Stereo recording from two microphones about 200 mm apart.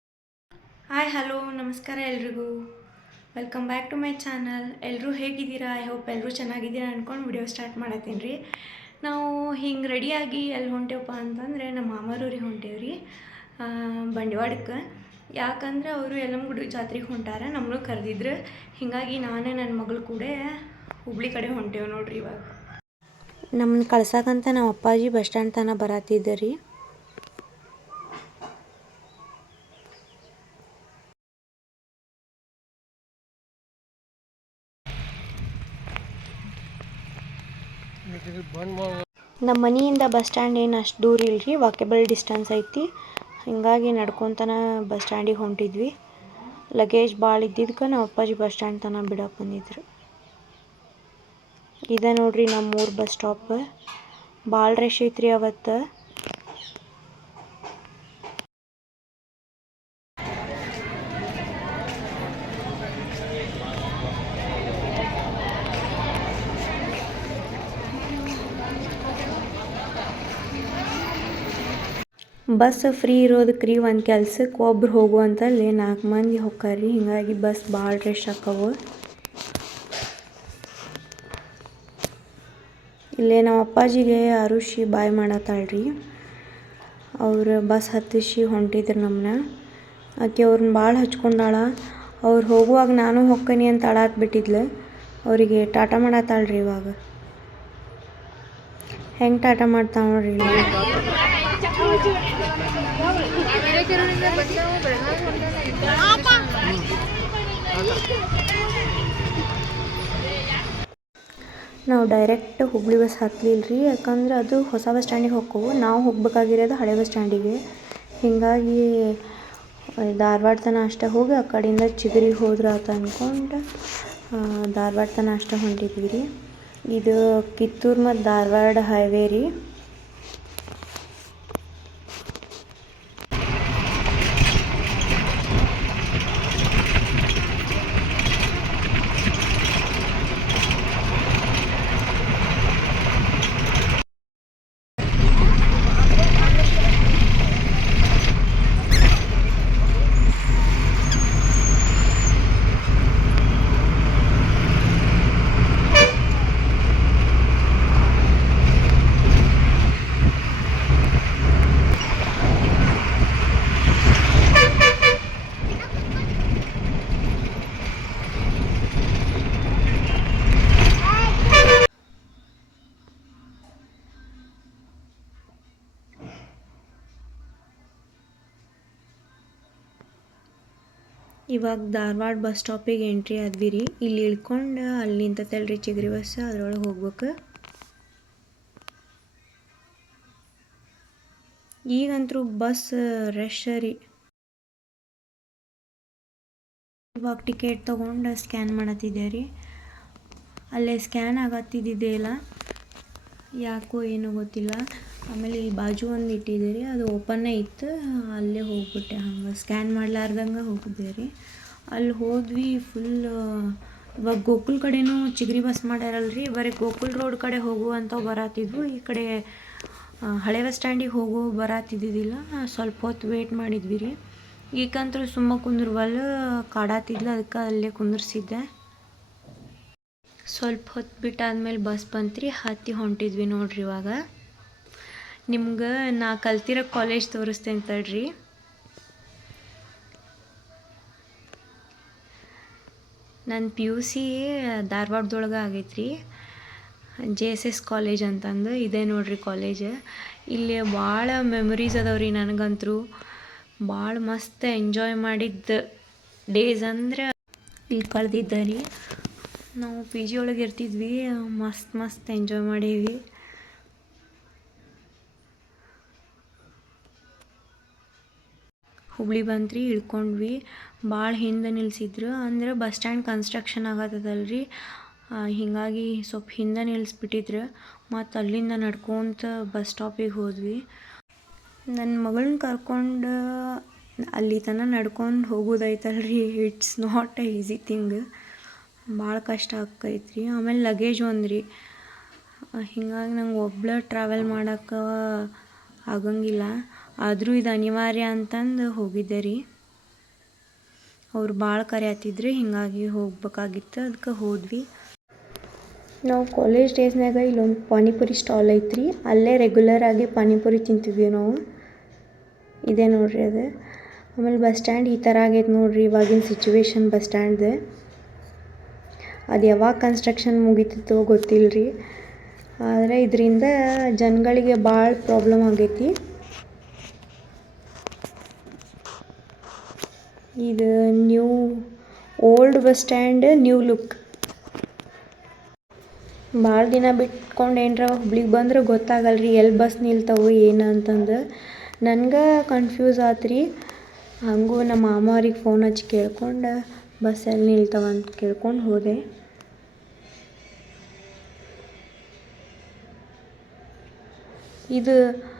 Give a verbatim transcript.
Hi hello ನಮಸ್ಕಾರ ಎಲ್ರಿಗೂ. Welcome back to my channel. ಎಲ್ಲರೂ ಹೇಗಿದ್ದೀರಾ? ಐ ಹೋಪ್ ಎಲ್ಲರೂ ಚೆನ್ನಾಗಿದ್ದೀರಾ ಅಂದ್ಕೊಂಡು ವಿಡಿಯೋ ಸ್ಟಾರ್ಟ್ ಮಾಡತ್ತೀನಿ ರೀ. ನಾವು ಹಿಂಗೆ ರೆಡಿಯಾಗಿ ಎಲ್ಲಿ ಹೊಂಟೇವಪ್ಪ ಅಂತಂದರೆ ನಮ್ಮ ಮಾಮರೂರಿಗೆ ಹೊಂಟೇವ್ರಿ, ಬಂಡವಾಳಕ್ಕೆ. ಯಾಕಂದ್ರೆ ಅವರು ಯಲ್ಲಮ್ಮಗುಡಿ ಜಾತ್ರೆಗೆ ಹೊಂಟಾರ, ನಮ್ಮನ್ನು ಕರೆದಿದ್ರು. ಹೀಗಾಗಿ ನಾನು ನನ್ನ ಮಗಳು ಕೂಡ ಹುಬ್ಳಿ ಕಡೆ ಹೊಂಟೇವು ನೋಡ್ರಿ. ಇವಾಗ ನಮ್ಮನ್ನ ಕಳ್ಸಕ್ಕಂತ ನಮ್ಮ ಅಪ್ಪಾಜಿ ಬಸ್ ಸ್ಟ್ಯಾಂಡ್ ತನಕ ಬರತ್ತಿದ್ದೆ ರೀ. ನಮ್ಮ ಮನೆಯಿಂದ ಬಸ್ ಸ್ಟ್ಯಾಂಡ್ ಏನು ಅಷ್ಟು ದೂರ ಇಲ್ಲರಿ, ವಾಕೇಬಲ್ ಡಿಸ್ಟೆನ್ಸ್ ಐತಿ. ಹೀಗಾಗಿ ನಡ್ಕೊತನ ಬಸ್ ಸ್ಟ್ಯಾಂಡಿಗೆ ಹೊಂಟಿದ್ವಿ. ಲಗೇಜ್ ಭಾಳ ಇದ್ದಿದ್ದಕ್ಕೆ ನಾವು ಅಪ್ಪಾಜಿ ಬಸ್ ಸ್ಟ್ಯಾಂಡ್ ತನಕ ಬಿಡಕ್ಕೆ ಬಂದಿದ್ರು. ಇದೆ ನೋಡ್ರಿ ನಮ್ಮ ಊರು ಬಸ್ ಸ್ಟಾಪ್. ಭಾಳ ರಶ್ ಐತ್ರಿ ಅವತ್ತು. ಬಸ್ ಫ್ರೀ ಇರೋದಕ್ಕೆ ರೀ, ಒಂದು ಕೆಲ್ಸಕ್ಕೆ ಒಬ್ರು ಹೋಗುವಂತಲ್ಲಿ ನಾಲ್ಕು ಮಂದಿ ಹೋಗ್ತಾರ್ರಿ. ಹೀಗಾಗಿ ಬಸ್ ಭಾಳ ರಶ್ ಆಕ್ಕವು. ಇಲ್ಲೇ ನಮ್ಮ ಅಪ್ಪಾಜಿಗೆ ಅರುಷಿ ಬಾಯ್ ಮಾಡತ್ತಾಳ್ರಿ. ಅವ್ರು ಬಸ್ ಹತ್ತಿಸಿ ಹೊಂಟಿದ್ರು ನಮ್ಮನ್ನ. ಆಕೆ ಅವ್ರನ್ನ ಭಾಳ ಹಚ್ಕೊಂಡಾಳ. ಅವ್ರು ಹೋಗುವಾಗ ನಾನು ಹೋಗ್ತೀನಿ ಅಂತ ಅಳಾತ್ಬಿಟ್ಟಿದ್ಲು. ಅವರಿಗೆ ಟಾಟಾ ಮಾಡತ್ತಾಳ್ರಿ. ಇವಾಗ ಹೆಂಗೆ ಟಾಟಾ ಮಾಡ್ತಾವ ನೋಡ್ರಿ. ನಾವು ಡೈರೆಕ್ಟ್ ಹುಬ್ಳಿ ಬಸ್ ಹತ್ತಲಿಲ್ಲ ರೀ, ಯಾಕಂದ್ರೆ ಅದು ಹೊಸ ಬಸ್ ಸ್ಟ್ಯಾಂಡಿಗೆ ಹೋಗ್ಕೋವು. ನಾವು ಹೋಗ್ಬೇಕಾಗಿರೋದು ಹಳೆ ಬಸ್ ಸ್ಟ್ಯಾಂಡಿಗೆ. ಹೀಗಾಗಿ ಧಾರವಾಡ ತನಕ ಅಷ್ಟೇ ಹೋಗಿ ಆ ಕಡೆಯಿಂದ ಚಿಗರಿಗೆ ಹೋದ್ರೆ ಆತ ಅಂದ್ಕೊಂಡು ಧಾರವಾಡ ತನಕ ಅಷ್ಟೇ ಹೊಂಟಿದ್ವಿ ರೀ. ಇದು ಕಿತ್ತೂರು ಮತ್ತು ಧಾರವಾಡ ಹೈವೇ ರೀ. ಇವಾಗ ಧಾರವಾಡ ಬಸ್ ಸ್ಟಾಪಿಗೆ ಎಂಟ್ರಿ ಆದ್ವಿ ರೀ. ಇಲ್ಲಿ ಇಳ್ಕೊಂಡು ಅಲ್ಲಿ ನಿಂತೈತಲ್ರಿ ಚಿಗರಿ ಬಸ್, ಅದ್ರೊಳಗೆ ಹೋಗ್ಬೇಕು. ಈಗಂತೂ ಬಸ್ ರಶ್ ರೀ. ಇವಾಗ ಟಿಕೆಟ್ ತೊಗೊಂಡು ಸ್ಕ್ಯಾನ್ ಮಾಡತ್ತಿದ್ದೆ ರೀ. ಅಲ್ಲೇ ಸ್ಕ್ಯಾನ್ ಆಗತ್ತಿದ್ದಿದೆ ಇಲ್ಲ, ಯಾಕೋ ಏನೋ ಗೊತ್ತಿಲ್ಲ. ಆಮೇಲೆ ಈ ಬಾಜು ಒಂದು ಇಟ್ಟಿದ್ದೆ ರೀ, ಅದು ಓಪನ್ನೇ ಇತ್ತು. ಅಲ್ಲೇ ಹೋಗ್ಬಿಟ್ಟೆ, ಹಂಗೆ ಸ್ಕ್ಯಾನ್ ಮಾಡ್ಲಾರ್ದಂಗೆ ಹೋಗಿದ್ದೆ ರೀ. ಅಲ್ಲಿ ಹೋದ್ವಿ ಫುಲ್. ಇವಾಗ ಗೋಕುಲ್ ಕಡೆನೂ ಚಿಗರಿ ಬಸ್ ಮಾಡ್ಯಾರಲ್ರಿ, ಬರೀ ಗೋಕುಲ್ ರೋಡ್ ಕಡೆ ಹೋಗುವಂಥವು ಬರತ್ತಿದ್ವು. ಈ ಕಡೆ ಹಳೆ ಬಸ್ ಸ್ಟ್ಯಾಂಡಿಗೆ ಹೋಗೋ ಬರತ್ತಿದ್ದಿದ್ದಿಲ್ಲ. ಸ್ವಲ್ಪ ಹೊತ್ತು ವೇಟ್ ಮಾಡಿದ್ವಿ ರೀ. ಈಗಂತೂ ಸುಮ್ಮ ಕುಂದ್ರವಲ್ಲ, ಕಾಡಾತಿದ್ಲು, ಅದಕ್ಕೆ ಅಲ್ಲೇ ಕುಂದ್ರಿಸಿದ್ದೆ. ಸ್ವಲ್ಪ ಹೊತ್ತು ಬಿಟ್ಟಾದ್ಮೇಲೆ ಬಸ್ ಬಂತ್ರಿ, ಹತ್ತಿ ಹೊಂಟಿದ್ವಿ ನೋಡ್ರಿ. ಇವಾಗ ನಿಮ್ಗೆ ನಾ ಕಲ್ತಿರೋ ಕಾಲೇಜ್ ತೋರಿಸ್ತೇನೆ ತಡ್ರಿ. ನನ್ನ ಪಿ ಯು ಸಿ ಧಾರವಾಡದೊಳಗೆ ಆಗೈತ್ರಿ, ಜೆ ಎಸ್ ಎಸ್ ಕಾಲೇಜ್ ಅಂತಂದು. ಇದೆ ನೋಡ್ರಿ ಕಾಲೇಜ್. ಇಲ್ಲಿ ಭಾಳ ಮೆಮೊರೀಸ್ ಅದಾವ್ರಿ ನನಗಂತೂ. ಭಾಳ ಮಸ್ತ್ ಎಂಜಾಯ್ ಮಾಡಿದ್ದ ಡೇಸ್ ಅಂದ್ರೆ ಇಲ್ಲಿ ಕಳೆದಿದ್ದ ರೀ. ನಾವು ಪಿ ಜಿ ಒಳಗೆ ಇರ್ತಿದ್ವಿ, ಮಸ್ತ್ ಮಸ್ತ್ ಎಂಜಾಯ್ ಮಾಡೀವಿ. ಹುಬ್ಳಿ ಬಂತ್ರಿ, ಇಳ್ಕೊಂಡ್ವಿ. ಭಾಳ ಹಿಂದೆ ನಿಲ್ಸಿದ್ರು, ಅಂದ್ರೆ ಬಸ್ ಸ್ಟ್ಯಾಂಡ್ ಕನ್ಸ್ಟ್ರಕ್ಷನ್ ಆಗತ್ತದಲ್ರಿ, ಹೀಗಾಗಿ ಸ್ವಲ್ಪ ಹಿಂದೆ ನಿಲ್ಲಿಸ್ಬಿಟ್ಟಿದ್ರು. ಮತ್ತು ಅಲ್ಲಿಂದ ನಡ್ಕೊಂತ ಬಸ್ ಸ್ಟಾಪಿಗೆ ಹೋದ್ವಿ. ನನ್ನ ಮಗಳನ್ನ ಕರ್ಕೊಂಡು ಅಲ್ಲಿ ತನಕ ನಡ್ಕೊಂಡು ಹೋಗೋದೈತಲ್ರಿ, it's not A easy thing. ಭಾಳ ಕಷ್ಟ ಆಕೈತ್ರಿ. ಆಮೇಲೆ ಲಗೇಜ್ ಒಂದ್ರಿ, ಹೀಗಾಗಿ ನಂಗೆ ಒಬ್ಳೆ ಟ್ರಾವೆಲ್ ಮಾಡೋಕ್ಕೆ ಆಗಂಗಿಲ್ಲ. ಆದರೂ ಇದು ಅನಿವಾರ್ಯ ಅಂತಂದು ಹೋಗಿದ್ದೆ ರೀ. ಅವ್ರು ಭಾಳ ಕರೆಯತ್ತಿದ್ರು, ಹೀಗಾಗಿ ಹೋಗ್ಬೇಕಾಗಿತ್ತು, ಅದಕ್ಕೆ ಹೋದ್ವಿ. ನಾವು ಕಾಲೇಜ್ ಡೇಸ್ನಾಗ ಇಲ್ಲೊಂದು ಪಾನಿಪುರಿ ಸ್ಟಾಲ್ ಐತ್ರಿ, ಅಲ್ಲೇ ರೆಗ್ಯುಲರಾಗಿ ಪಾನಿಪುರಿ ತಿಂತಿದ್ವಿ ನಾವು. ಇದೆ ನೋಡ್ರಿ ಅದು. ಆಮೇಲೆ ಬಸ್ ಸ್ಟ್ಯಾಂಡ್ ಈ ಥರ ಆಗೈತೆ ನೋಡ್ರಿ ಇವಾಗಿನ ಸಿಚುವೇಶನ್ ಬಸ್ ಸ್ಟ್ಯಾಂಡ್ದು. ಅದು ಯಾವಾಗ ಕನ್ಸ್ಟ್ರಕ್ಷನ್ ಮುಗಿತಿತ್ತೋ ಗೊತ್ತಿಲ್ಲ ರೀ, ಆದರೆ ಇದರಿಂದ ಜನಗಳಿಗೆ ಭಾಳ ಪ್ರಾಬ್ಲಮ್ ಆಗೈತಿ. ಇದು new old bus stand, new look. ಭಾಳ ದಿನ ಬಿಟ್ಕೊಂಡು ಏನರ ಹುಬ್ಳಿಗೆ ಬಂದ್ರೆ ಗೊತ್ತಾಗಲ್ಲ ರೀ ಎಲ್ಲಿ ಬಸ್ ನಿಲ್ತಾವೆ ಏನು ಅಂತಂದು. ನನಗೆ ಕನ್ಫ್ಯೂಸ್ ಆತ್ರಿ. ಹಾಗೂ ನಮ್ಮ ಮಾಮ ಅವ್ರಿಗೆ ಫೋನ್ ಹಚ್ಚಿ ಕೇಳ್ಕೊಂಡು ಬಸ್ ಎಲ್ಲಿ ನಿಲ್ತಾವ ಅಂತ ಕೇಳ್ಕೊಂಡು ಹೋದೆ. ಇದು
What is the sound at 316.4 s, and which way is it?
A woman's voice, 20° left (ahead or behind).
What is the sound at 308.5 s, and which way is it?
A woman's voice, centre (ahead or behind).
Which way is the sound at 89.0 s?
Centre (ahead or behind).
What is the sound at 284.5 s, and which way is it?
Speech, 10° right (ahead or behind).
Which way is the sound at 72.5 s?
10° right (ahead or behind).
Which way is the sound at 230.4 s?
Centre (ahead or behind).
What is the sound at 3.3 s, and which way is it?
A woman's voice, centre (ahead or behind).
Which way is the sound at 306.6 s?
10° right (ahead or behind).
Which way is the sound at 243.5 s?
Centre (ahead or behind).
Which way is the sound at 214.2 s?
10° right (ahead or behind).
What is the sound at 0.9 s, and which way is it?
A woman's voice, centre (ahead or behind).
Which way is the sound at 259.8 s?
5° right (ahead or behind).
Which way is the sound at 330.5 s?
10° right (ahead or behind).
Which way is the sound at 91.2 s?
5° right (ahead or behind).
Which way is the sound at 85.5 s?
15° right (ahead or behind).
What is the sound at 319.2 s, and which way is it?
A woman's voice, 5° left (ahead or behind).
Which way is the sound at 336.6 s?
5° right (ahead or behind).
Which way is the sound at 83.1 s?
15° right (ahead or behind).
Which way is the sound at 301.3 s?
5° right (ahead or behind).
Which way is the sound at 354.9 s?
Centre (ahead or behind).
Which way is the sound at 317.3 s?
5° right (ahead or behind).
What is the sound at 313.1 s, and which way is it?
A woman's voice, centre (ahead or behind).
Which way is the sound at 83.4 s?
5° left (ahead or behind).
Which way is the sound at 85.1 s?
Centre (ahead or behind).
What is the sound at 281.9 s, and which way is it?
A woman's voice, 10° right (ahead or behind).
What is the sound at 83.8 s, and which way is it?
A woman's voice, 10° right (ahead or behind).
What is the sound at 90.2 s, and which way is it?
A woman's voice, 15° right (ahead or behind).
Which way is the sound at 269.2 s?
5° right (ahead or behind).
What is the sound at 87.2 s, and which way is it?
A woman's voice, 5° right (ahead or behind).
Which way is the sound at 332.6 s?
Centre (ahead or behind).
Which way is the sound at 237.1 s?
Centre (ahead or behind).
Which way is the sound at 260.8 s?
5° right (ahead or behind).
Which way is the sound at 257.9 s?
10° right (ahead or behind).